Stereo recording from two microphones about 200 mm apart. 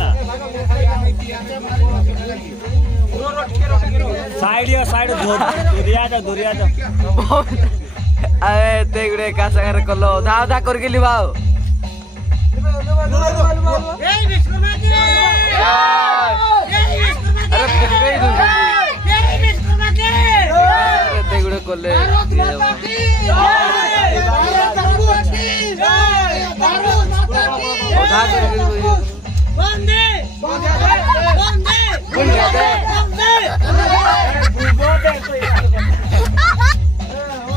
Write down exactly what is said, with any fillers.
side या side दुरिया जा दुरिया जा अरे ते गुडे का संगर कलो धा धा कर गेली भाव ए विश्वकर्मा की रे अरे पकई दू ए विश्वकर्मा के ते गुडे कोले भारत की भारत माता की धा कर गेली वंदे वंदे वंदे वंदे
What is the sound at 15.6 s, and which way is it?
Speech, 10° right (ahead or behind).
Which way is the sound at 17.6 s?
45° left (ahead or behind).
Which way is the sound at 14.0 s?
45° left (ahead or behind).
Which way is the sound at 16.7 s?
45° left (ahead or behind).